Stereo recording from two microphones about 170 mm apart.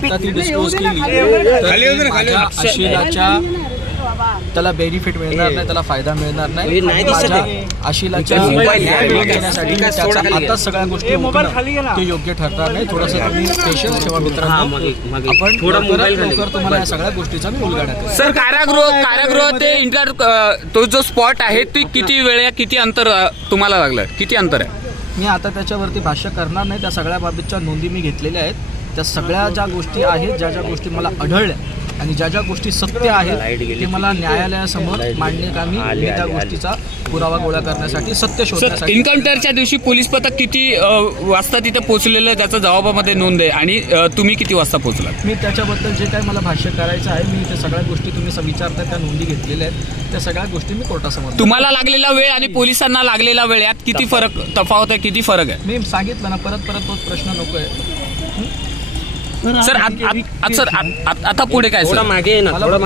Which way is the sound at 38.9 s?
65° right (ahead or behind).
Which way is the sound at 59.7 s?
35° right (ahead or behind).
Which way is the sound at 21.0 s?
25° right (ahead or behind).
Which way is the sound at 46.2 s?
20° right (ahead or behind).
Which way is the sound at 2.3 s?
30° right (ahead or behind).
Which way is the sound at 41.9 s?
50° right (ahead or behind).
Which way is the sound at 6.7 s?
45° left (ahead or behind).